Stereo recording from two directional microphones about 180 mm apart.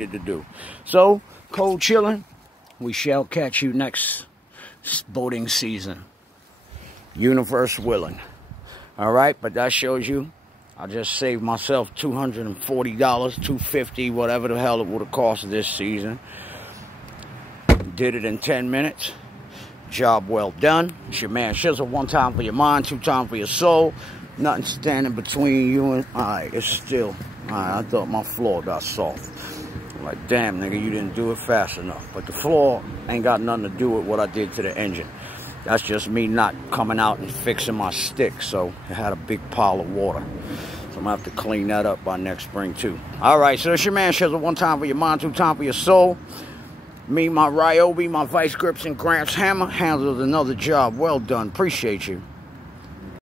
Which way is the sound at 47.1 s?
10° right (ahead or behind).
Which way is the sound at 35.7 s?
10° right (ahead or behind).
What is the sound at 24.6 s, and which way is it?
Speech, 25° right (ahead or behind).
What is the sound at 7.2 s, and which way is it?
Speech, 20° right (ahead or behind).